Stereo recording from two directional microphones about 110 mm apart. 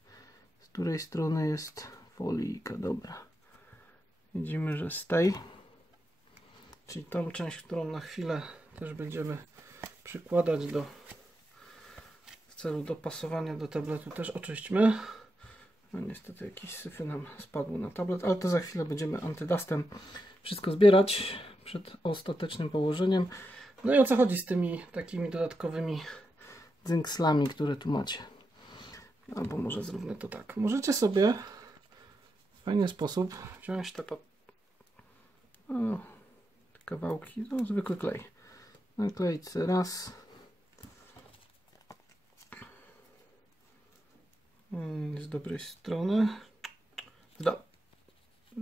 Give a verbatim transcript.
Z której strony jest folijka? Dobra. Widzimy, że z tej. Czyli tą część, którą na chwilę też będziemy przykładać do w celu dopasowania do tabletu, też oczyśćmy. No niestety jakieś syfy nam spadły na tablet, ale to za chwilę będziemy antydustem wszystko zbierać przed ostatecznym położeniem. No i o co chodzi z tymi takimi dodatkowymi dzynkszlami, które tu macie? Albo może zróbmy to tak. Możecie sobie w fajny sposób wziąć te, o, te kawałki, no zwykły klej. Nakleić sobie raz. Z dobrej strony. Do.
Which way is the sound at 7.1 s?
10° left (ahead or behind).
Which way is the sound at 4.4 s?
15° left (ahead or behind).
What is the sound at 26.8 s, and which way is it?
Speech, 40° left (ahead or behind).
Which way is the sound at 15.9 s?
20° left (ahead or behind).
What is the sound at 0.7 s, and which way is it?
Speech, 30° left (ahead or behind).